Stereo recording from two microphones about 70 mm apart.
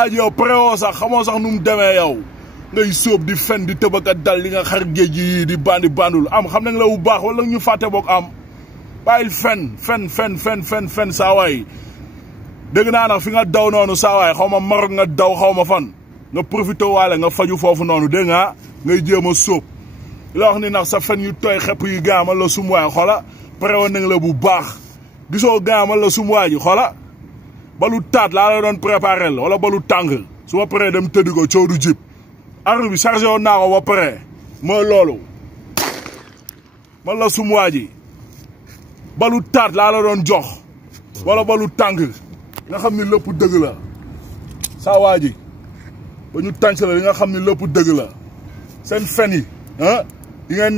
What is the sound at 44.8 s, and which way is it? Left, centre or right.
Speech, left.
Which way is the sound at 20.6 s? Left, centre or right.
Left.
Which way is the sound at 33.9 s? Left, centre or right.
Left.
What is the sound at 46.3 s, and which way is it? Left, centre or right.
A man's voice, left.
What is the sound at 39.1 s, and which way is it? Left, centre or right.
A man's voice, left.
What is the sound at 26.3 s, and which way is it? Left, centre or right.
A man's voice, left.